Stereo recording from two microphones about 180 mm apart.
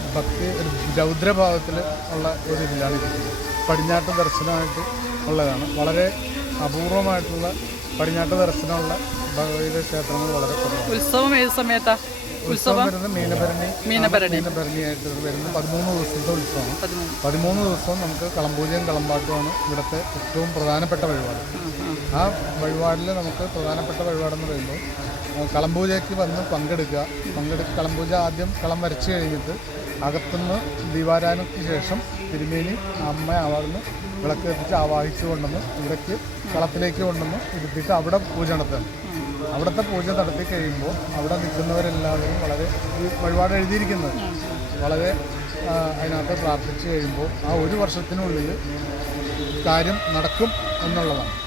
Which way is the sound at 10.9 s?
25° right (ahead or behind).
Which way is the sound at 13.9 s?
25° right (ahead or behind).